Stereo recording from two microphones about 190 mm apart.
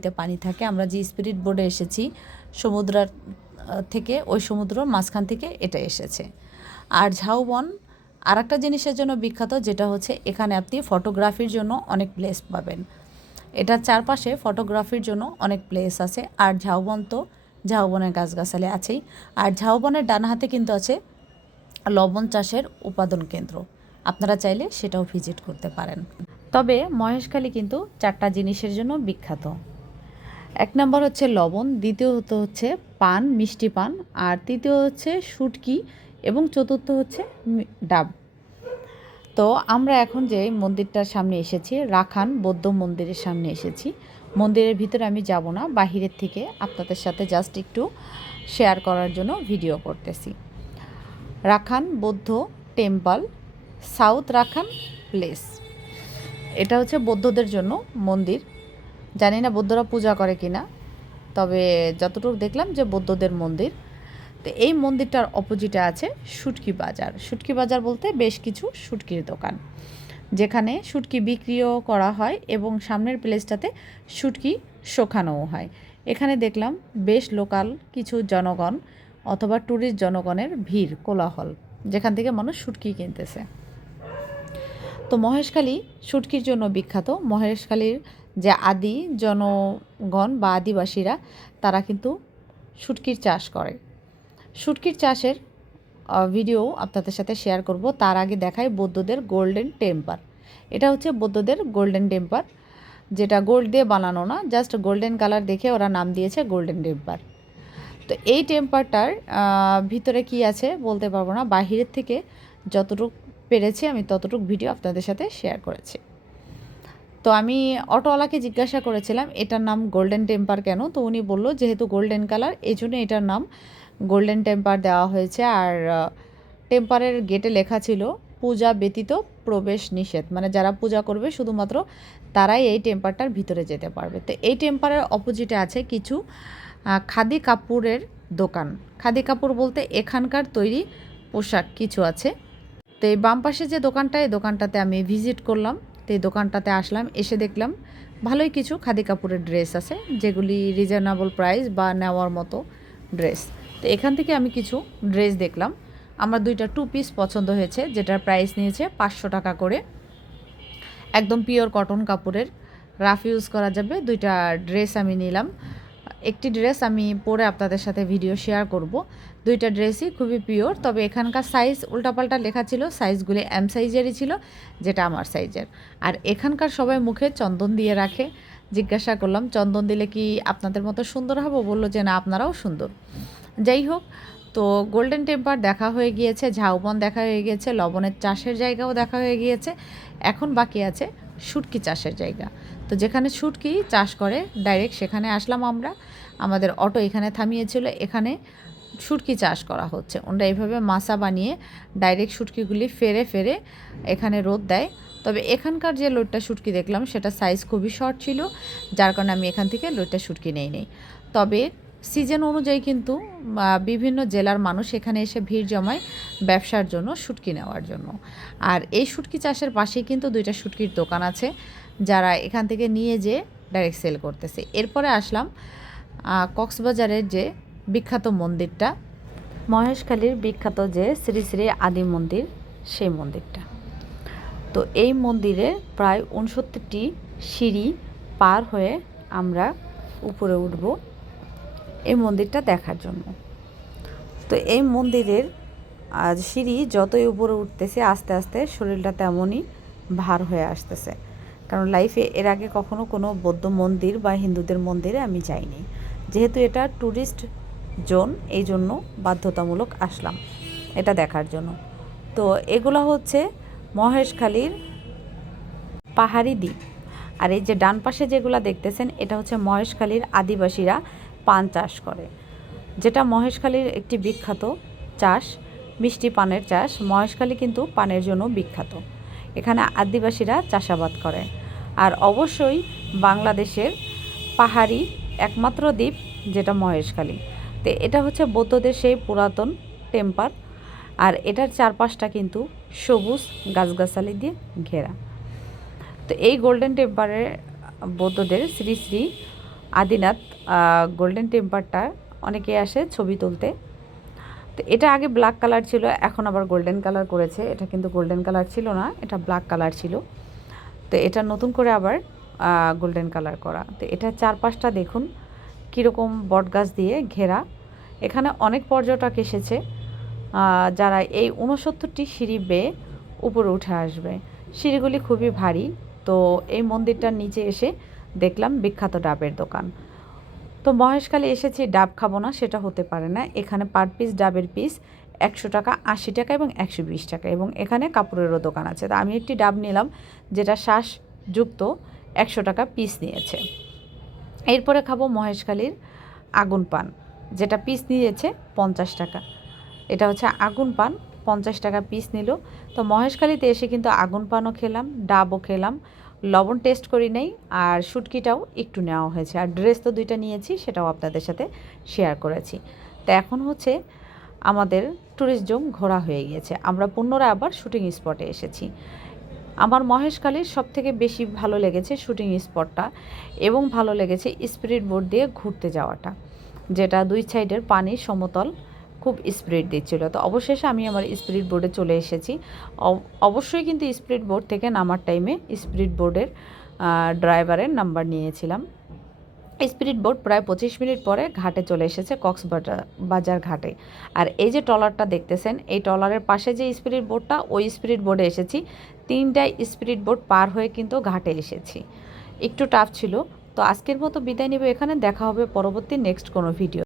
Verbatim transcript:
পানি থাকে। আমরা যে স্পিরিট বোটে এসেছি সমুদ্র থেকে, ওই সমুদ্রর মাঝখান থেকে এটা এসেছে। আর ঝাউবন আর একটা জিনিসের জন্য বিখ্যাত, যেটা হচ্ছে এখানে আপনি ফটোগ্রাফির জন্য অনেক প্লেস পাবেন। এটার চারপাশে ফটোগ্রাফির জন্য অনেক প্লেস আছে। আর ঝাউবন তো ঝাউবনের গাছগাছালি আছেই। আর ঝাউবনের ডান হাতে কিন্তু আছে লবণ চাষের উৎপাদন কেন্দ্র, আপনারা চাইলে সেটাও ভিজিট করতে পারেন। তবে মহেশখালী কিন্তু চারটা জিনিসের জন্য বিখ্যাত। এক নম্বর হচ্ছে লবণ, দ্বিতীয়ত হচ্ছে পান, মিষ্টি পান, আর তৃতীয় হচ্ছে শুটকি, এবং চতুর্থ হচ্ছে ডাব। তো আমরা এখন যে মন্দিরটার সামনে এসেছি, রাখান বৌদ্ধ মন্দিরের সামনে এসেছি। মন্দিরের ভিতরে আমি যাব না, বাহিরের থেকে আপনাদের সাথে জাস্ট একটু শেয়ার করার জন্য ভিডিও করতেছি। রাখান বৌদ্ধ টেম্পল, সাউথ রাখান প্লেস, এটা হচ্ছে বৌদ্ধদের জন্য মন্দির। জানি না বৌদ্ধরা পূজা করে কিনা, তবে যতটুকু দেখলাম যে বৌদ্ধদের মন্দির। তো এই মন্দিরটার অপোজিটে আছে শুটকি বাজার। শুটকি বাজার বলতে বেশ কিছু শুটকির দোকান, যেখানে শুটকি বিক্রিও করা হয় এবং সামনের প্লেসটাতে শুটকি শোকানোও হয়। এখানে দেখলাম বেশ লোকাল কিছু জনগণ অথবা ট্যুরিস্ট জনগণের ভিড়, কোলাহল, যেখান থেকে মানুষ শুটকি কিনতেছে। তো মহেশখালী শুটকির জন্য বিখ্যাত। মহেশখালীর যে আদি জনগণ বা আদিবাসীরা, তারা কিন্তু শুটকির চাষ করে। শুটকির চাষের ভিডিও আপনাদের সাথে শেয়ার করব। তার আগে দেখাই বৌদ্ধদের গোল্ডেন টেম্পার। এটা হচ্ছে বৌদ্ধদের গোল্ডেন টেম্পার, যেটা গোল্ড দিয়ে বানানো না, জাস্ট গোল্ডেন কালার দেখে ওরা নাম দিয়েছে গোল্ডেন টেম্পার। তো এই টেম্পারটার ভিতরে কি আছে বলতে পারবো না, বাহিরের থেকে যতটুকু পেরেছি আমি ততটুকু ভিডিও আপনাদের সাথে শেয়ার করেছি। তো আমি অটোওয়ালাকে জিজ্ঞাসা করেছিলাম এটার নাম গোল্ডেন টেম্পার কেন, তো উনি বলল যেহেতু গোল্ডেন কালার এই জন্য এটার নাম গোল্ডেন টেম্পার দেওয়া হয়েছে। আর টেম্পারের গেটে লেখা ছিল পূজা ব্যতীত প্রবেশ নিষেধ, মানে যারা পূজা করবে শুধুমাত্র তারাই এই টেম্পারটার ভিতরে যেতে পারবে। তো এই টেম্পারের অপোজিটে আছে কিছু খাদি কাপড়ের দোকান। খাদি কাপড় বলতে এখানকার তৈরি পোশাক কিছু আছে। তো এই বাম পাশে যে দোকানটা, এই দোকানটাতে আমি ভিজিট করলাম। তো এই দোকানটাতে আসলাম, এসে দেখলাম ভালোই কিছু খাদি কাপড়ের ড্রেস আছে, যেগুলি রিজনেবল প্রাইস বা নেওয়ার মতো ড্রেস। তো এখান থেকে আমি কিছু ড্রেস দেখলাম, আমার দুইটা টু পিস পছন্দ হয়েছে, যেটার প্রাইস নিয়েছে পাঁচশো টাকা করে। একদম পিওর কটন কাপড়ের, রাফ ইউজ করা যাবে। দুইটা ড্রেস আমি নিলাম। একটি ড্রেস আমি পরে আপনাদের সাথে ভিডিও শেয়ার করব। দুইটা ড্রেসই খুবই পিওর, তবে এখানকার সাইজ উল্টাপাল্টা লেখা ছিল, সাইজগুলি এম সাইজেরই ছিল, যেটা আমার সাইজের। আর এখানকার সবাই মুখে চন্দন দিয়ে রাখে। জিজ্ঞাসা করলাম চন্দন দিলে কি আপনাদের মতো সুন্দর হবে, বললো যে না, আপনারাও সুন্দর। যাই হোক, তো গোল্ডেন টেম্পার দেখা হয়ে গিয়েছে, ঝাউবন দেখা হয়ে গিয়েছে, লবণের চাষের জায়গাও দেখা হয়ে গিয়েছে। এখন বাকি আছে শুটকি চাষের জায়গা। তো যেখানে শুটকি চাষ করে ডাইরেক্ট সেখানে আসলাম আমরা। আমাদের অটো এখানে থামিয়েছিল। এখানে শুটকি চাষ করা হচ্ছে। ওরা এইভাবে মাছা বানিয়ে ডাইরেক্ট শুটকিগুলি ফেরে ফেরে এখানে রোদ দেয়। তবে এখানকার যে লোটটা শুটকি দেখলাম সেটা সাইজ খুবই শর্ট ছিল, যার কারণে আমি এখান থেকে লোটটা শুটকি নেই নেই তবে সিজন অনুযায়ী কিন্তু বিভিন্ন জেলার মানুষ এখানে এসে ভিড় জমায় ব্যবসার জন্য, শুটকি নেওয়ার জন্য। আর এই শুটকি চাষের পাশেই কিন্তু দুইটা শুটকির দোকান আছে, যারা এখান থেকে নিয়ে যে ডাইরেক্ট সেল করতেছে। এরপরে আসলাম কক্সবাজারের যে বিখ্যাত মন্দিরটা, মহেশখালীর বিখ্যাত যে শ্রী শ্রী আদি মন্দির, সেই মন্দিরটা। তো এই মন্দিরে প্রায় উনসত্তরটি সিঁড়ি পার হয়ে আমরা উপরে উঠব এই মন্দিরটা দেখার জন্য। তো এই মন্দিরের আজ সিঁড়ি যতই উপরে উঠতেছে আস্তে আস্তে শরীরটা তেমনই ভার হয়ে আসতেছে, কারণ লাইফে এর আগে কখনো কোনো বৌদ্ধ মন্দির বা হিন্দুদের মন্দিরে আমি যাইনি। যেহেতু এটা ট্যুরিস্ট জোন, এই জন্য বাধ্যতামূলক আসলাম এটা দেখার জন্য। তো এগুলো হচ্ছে মহেশখালীর পাহাড়ি দ্বীপ। আর এই যে ডান পাশে যেগুলো দেখতেছেন, এটা হচ্ছে মহেশখালীর আদিবাসীরা পান চাষ করে, যেটা মহেশখালীর একটি বিখ্যাত চাষ, মিষ্টি পানের চাষ। মহেশখালী কিন্তু পানের জন্য বিখ্যাত, এখানে আদিবাসীরা চাষাবাদ করে। আর অবশ্যই বাংলাদেশের পাহাড়ি একমাত্র দ্বীপ যেটা মহেশখালী। তো এটা হচ্ছে বৌদ্ধদের সেই পুরাতন টেম্পল, আর এটার চারপাশটা কিন্তু সবুজ গাছগাছালি দিয়ে ঘেরা। তো এই গোল্ডেন টেম্পলের বৌদ্ধদের শ্রী শ্রী আদিনাথ গোল্ডেন টেম্পলটা অনেকে আসে ছবি তুলতে। তো এটা আগে ব্ল্যাক কালার ছিল, এখন আবার গোল্ডেন কালার করেছে। এটা কিন্তু গোল্ডেন কালার ছিল না, এটা ব্ল্যাক কালার ছিল। তো এটা নতুন করে আবার গোল্ডেন কালার করা। তো এটা চারপাশটা দেখুন কীরকম বটগাছ দিয়ে ঘেরা। এখানে অনেক পর্যটক এসেছে, যারা এই ঊনসত্তরটি সিঁড়ি বেয়ে উপরে উঠে আসবে। সিঁড়িগুলি খুবই ভারী। তো এই মন্দিরটার নিচে এসে দেখলাম বিখ্যাত ডাবের দোকান। তো মহেশখালী এসেছি, ডাব খাবো না সেটা হতে পারে না। এখানে পার পিস ডাবের পিস একশো টাকা, আশি টাকা এবং একশো বিশ টাকা, এবং এখানে কাপড়েরও দোকান আছে। তো আমি একটি ডাব নিলাম যেটা শ্বাসযুক্ত, একশো টাকা পিস নিয়েছে। এরপরে খাবো মহেশখালীর আগুন পান, যেটা পিস নিয়েছে পঞ্চাশ টাকা। এটা হচ্ছে আগুন পান, পঞ্চাশ টাকা পিস নিল। তো মহেশখালীতে এসে কিন্তু আগুন পানও খেলাম, ডাবও খেলাম, লবণ টেস্ট করি নাই, আর শুটকিটাও একটু নেওয়া হয়েছে। আর ড্রেস তো দুইটা নিয়েছি, সেটাও আপনাদের সাথে শেয়ার করেছি। তো এখন হচ্ছে আমাদের ট্যুরিস্ট জোন ঘোরা হয়ে গিয়েছে, আমরা পুনরায় আবার শুটিং স্পটে এসেছি। আমার মহেশখালীর সবথেকে বেশি ভালো লেগেছে শুটিং স্পটটা, এবং ভালো লেগেছে স্পিড বোট দিয়ে ঘুরতে যাওয়াটা, যেটা দুই সাইডের পানি সমতল, খুব স্পিড দিচ্ছিল। তো অবশেষে আমি আমার স্পিড বোর্ডে চলে এসেছি। অবশ্যই কিন্তু স্পিড বোর্ড থেকে নামার টাইমে স্পিড বোর্ডের ড্রাইভারের নাম্বার নিয়েছিলাম। স্পিড বোট প্রায় পঁচিশ মিনিট পরে ঘাটে চলে এসেছে, কক্সবাজার বাজার ঘাটে। আর এই যে ট্রলারটা দেখতেছেন, এই ট্রলারের পাশে যে স্পিড বোটটা, ওই স্পিড বোটে এসেছি। তিনটায় স্পিড বোট পার হয়ে কিন্তু ঘাটে এসেছি, একটু টাফ ছিল। তো আজকের মতো বিদায় নেব এখানে, দেখা হবে পরবর্তী নেক্সট কোনো ভিডিও।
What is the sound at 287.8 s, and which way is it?
A woman's voice, 5° right (ahead or behind).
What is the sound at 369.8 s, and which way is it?
A woman's voice, 5° right (ahead or behind).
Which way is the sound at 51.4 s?
Centre (ahead or behind).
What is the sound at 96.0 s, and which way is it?
A woman's voice, 5° left (ahead or behind).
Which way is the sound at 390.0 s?
Centre (ahead or behind).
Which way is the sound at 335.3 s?
5° right (ahead or behind).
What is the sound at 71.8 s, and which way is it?
A woman's voice, centre (ahead or behind).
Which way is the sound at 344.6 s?
5° right (ahead or behind).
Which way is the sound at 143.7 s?
Centre (ahead or behind).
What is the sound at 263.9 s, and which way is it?
A woman's voice, 10° right (ahead or behind).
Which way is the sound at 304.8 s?
5° right (ahead or behind).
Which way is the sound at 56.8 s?
5° left (ahead or behind).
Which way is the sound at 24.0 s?
15° right (ahead or behind).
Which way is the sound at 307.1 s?
15° right (ahead or behind).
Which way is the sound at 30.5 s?
5° right (ahead or behind).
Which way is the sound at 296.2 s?
5° right (ahead or behind).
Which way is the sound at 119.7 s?
5° left (ahead or behind).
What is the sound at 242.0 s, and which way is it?
A woman's voice, 5° right (ahead or behind).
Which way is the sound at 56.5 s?
10° right (ahead or behind).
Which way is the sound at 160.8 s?
Centre (ahead or behind).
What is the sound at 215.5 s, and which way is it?
A woman's voice, 5° left (ahead or behind).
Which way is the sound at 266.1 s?
5° right (ahead or behind).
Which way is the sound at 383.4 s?
Centre (ahead or behind).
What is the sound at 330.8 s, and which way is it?
A woman's voice, 5° right (ahead or behind).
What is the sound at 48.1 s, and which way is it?
Speech, centre (ahead or behind).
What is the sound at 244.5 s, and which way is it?
A woman's voice, 10° right (ahead or behind).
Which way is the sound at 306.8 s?
35° right (ahead or behind).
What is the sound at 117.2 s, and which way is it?
A woman's voice, centre (ahead or behind).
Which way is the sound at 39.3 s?
Centre (ahead or behind).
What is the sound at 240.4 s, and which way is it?
A woman's voice, 10° right (ahead or behind).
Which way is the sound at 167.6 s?
Centre (ahead or behind).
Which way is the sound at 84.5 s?
Centre (ahead or behind).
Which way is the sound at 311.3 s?
5° right (ahead or behind).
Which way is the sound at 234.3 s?
5° right (ahead or behind).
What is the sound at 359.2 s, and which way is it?
A woman's voice, 5° right (ahead or behind).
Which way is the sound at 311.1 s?
5° right (ahead or behind).